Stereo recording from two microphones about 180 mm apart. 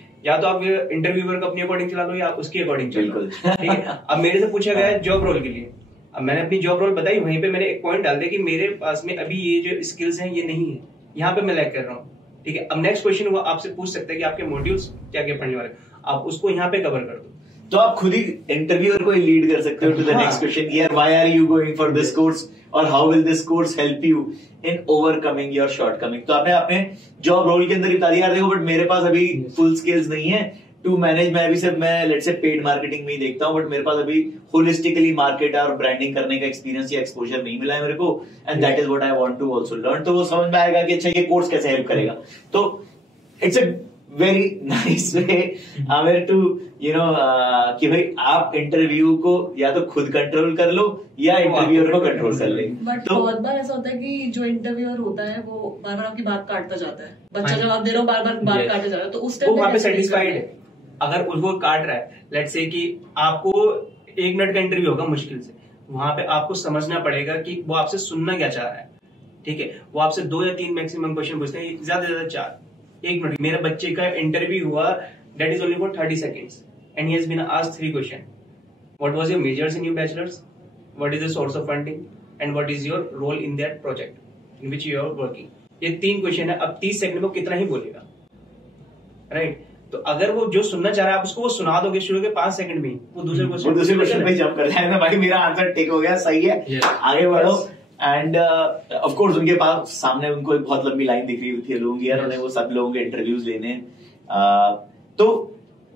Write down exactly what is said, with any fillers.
या तो आप इंटरव्यूअर को अपनी अकॉर्डिंग चला लो या उसके अकॉर्डिंग चला लो, ठीक है। अब मेरे से पूछा गया है जॉब रोल के लिए, अब मैंने अपनी जॉब रोल बताई, वहीं पे मैंने एक पॉइंट डाल दिया कि मेरे पास में अभी ये जो स्किल्स हैं ये नहीं है, यहाँ पे मैं लैग कर रहा हूँ, ठीक है। अब नेक्स्ट क्वेश्चन वो आपसे पूछ सकता है कि आपके मॉड्यूल्स क्या क्या पढ़ने वाले, आप उसको यहाँ पे कवर कर दो, तो आप खुद ही इंटरव्यूअर को लीड कर सकते हो टू द नेक्स्ट क्वेश्चन, यार why are you going for this course और how will this course help you in overcoming your shortcoming. तो आपने अपने जॉब रोल के अंदर ही बता दिया, यार देखो बट मेरे पास अभी फुल स्किल्स नहीं है टू मैनेज, मैं अभी सिर्फ मैं लेट्स से पेड मार्केटिंग में ही देखता हूँ, बट मेरे पास अभी होलिस्टिकली मार्केट और ब्रांडिंग करने का एक्सपीरियंस या एक्सपोजर नहीं मिला है मेरे को, and that is what I want to also learn. तो वो समझ में आएगा कि अच्छा ये कोर्स कैसे हेल्प करेगा। तो it's a very nice way Aamir to you know कि भाई आप इंटरव्यू को या तो खुद कंट्रोल कर लो या इंटरव्यूअर को कंट्रोल कर ले। बट तो, बहुत बार ऐसा होता है कि जो इंटरव्यूअर होता है वो बार बार आपकी बात काटता जाता है, बच्चा जवाब दे रहा हो बार बार बात काटता जा रहा है, तो उस टाइम वहां पे सेटिस्फाइड है अगर उसको काट रहा है। लेट्स से कि आपको एक मिनट का इंटरव्यू होगा मुश्किल से, वहां पे आपको समझना पड़ेगा कि वो आपसे सुनना क्या चाह रहा है, ठीक है। वो आपसे दो या तीन मैक्सिमम क्वेश्चन पूछते हैं, ज्यादा से ज्यादा चार, एक मिनट। मेरे बच्चे का इंटरव्यू हुआ that is only for thirty seconds and he has been asked three question, what was your measures in your bachelors, what is the source of funding and what is your role in that project in which you are working. ये तीन question है। अब तीस second में कितना ही बोलेगा, right. तो अगर वो जो सुनना चाह रहा है आप उसको वो सुना दोगे शुरू के पांच सेकंड में, वो दूसरे क्वेश्चन दूसरे क्वेश्चन पे जंप कर जाएगा, भाई मेरा आंसर ठीक हो गया, सही है, yeah. आगे बढ़ो। एंड ऑफ कोर्स उनके पास सामने उनको एक बहुत लंबी लाइन दिख रही थी लोगों की, यार उन्हें वो सब लोगों के इंटरव्यूज लेने। uh, तो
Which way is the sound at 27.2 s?
Centre (ahead or behind).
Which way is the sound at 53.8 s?
70° right (ahead or behind).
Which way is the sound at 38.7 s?
Centre (ahead or behind).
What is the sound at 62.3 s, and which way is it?
Speech, 5° right (ahead or behind).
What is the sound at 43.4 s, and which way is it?
Speech, centre (ahead or behind).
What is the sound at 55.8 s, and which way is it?
A woman's voice, 70° right (ahead or behind).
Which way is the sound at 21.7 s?
Centre (ahead or behind).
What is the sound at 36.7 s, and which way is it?
A man's voice, centre (ahead or behind).